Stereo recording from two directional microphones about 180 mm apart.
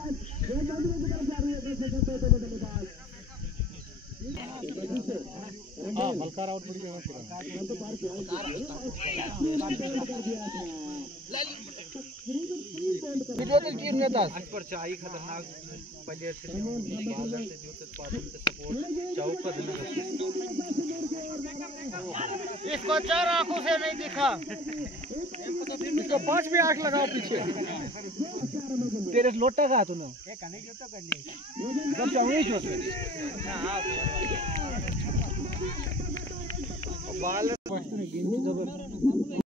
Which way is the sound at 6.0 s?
30° right (ahead or behind).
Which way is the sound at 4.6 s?
25° right (ahead or behind).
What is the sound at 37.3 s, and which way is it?
Speech, 20° right (ahead or behind).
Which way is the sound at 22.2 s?
40° right (ahead or behind).